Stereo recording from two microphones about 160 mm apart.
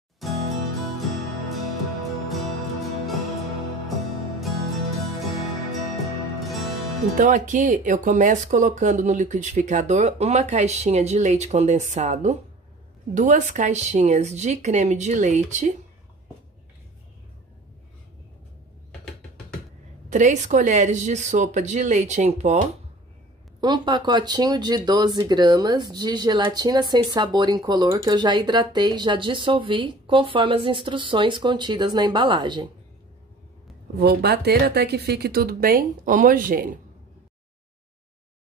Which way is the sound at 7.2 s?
50° right (ahead or behind).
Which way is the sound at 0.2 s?
Centre (ahead or behind).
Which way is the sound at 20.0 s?
50° right (ahead or behind).